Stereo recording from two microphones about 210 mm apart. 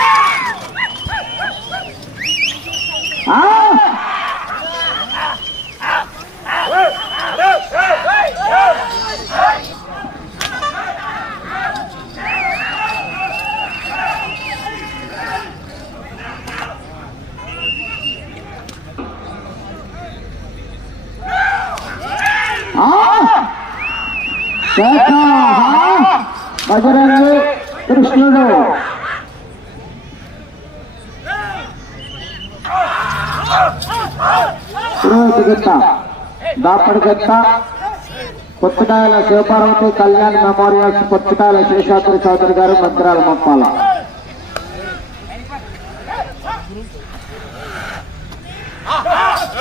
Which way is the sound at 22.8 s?
20° left (ahead or behind).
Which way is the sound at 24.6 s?
50° right (ahead or behind).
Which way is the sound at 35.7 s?
15° left (ahead or behind).